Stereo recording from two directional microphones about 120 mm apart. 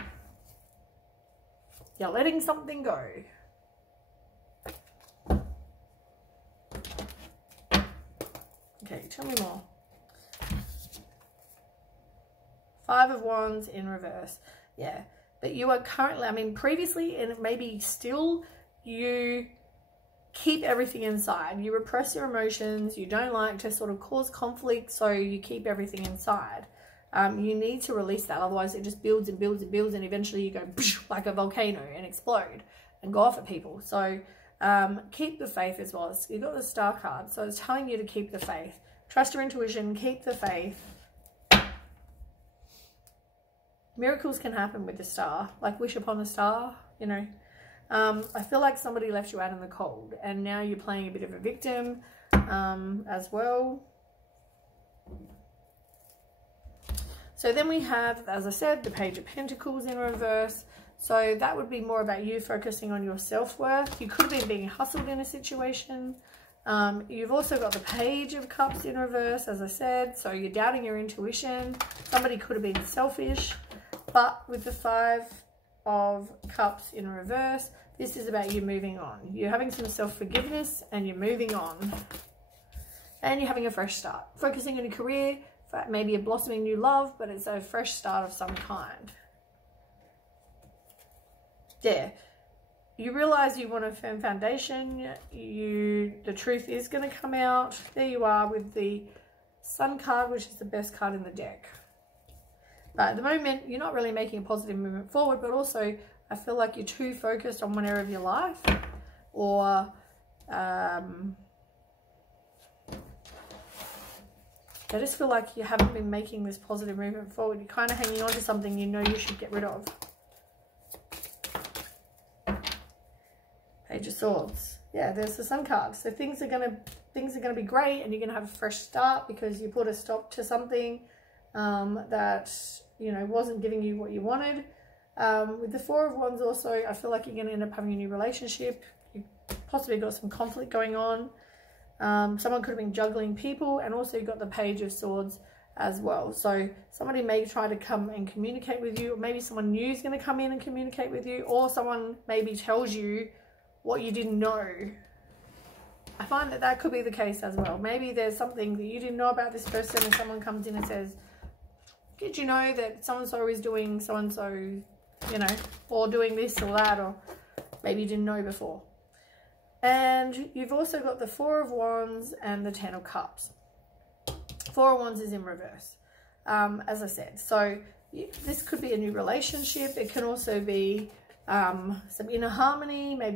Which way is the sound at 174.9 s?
20° right (ahead or behind).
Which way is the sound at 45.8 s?
15° right (ahead or behind).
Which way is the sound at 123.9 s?
15° right (ahead or behind).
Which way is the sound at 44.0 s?
15° right (ahead or behind).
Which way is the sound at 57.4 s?
15° right (ahead or behind).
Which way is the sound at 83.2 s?
15° right (ahead or behind).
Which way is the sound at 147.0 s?
20° right (ahead or behind).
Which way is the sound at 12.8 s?
15° right (ahead or behind).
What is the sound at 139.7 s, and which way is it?
Speech, 15° right (ahead or behind).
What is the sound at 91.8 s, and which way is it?
Speech, 15° right (ahead or behind).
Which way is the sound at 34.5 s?
15° right (ahead or behind).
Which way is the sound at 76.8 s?
20° right (ahead or behind).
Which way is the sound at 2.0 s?
20° right (ahead or behind).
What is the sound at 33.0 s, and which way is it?
Speech, 20° right (ahead or behind).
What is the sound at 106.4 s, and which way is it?
Speech, 20° right (ahead or behind).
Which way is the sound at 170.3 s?
15° right (ahead or behind).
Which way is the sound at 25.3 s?
20° right (ahead or behind).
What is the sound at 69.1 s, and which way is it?
A woman's voice, 15° right (ahead or behind).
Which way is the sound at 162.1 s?
20° right (ahead or behind).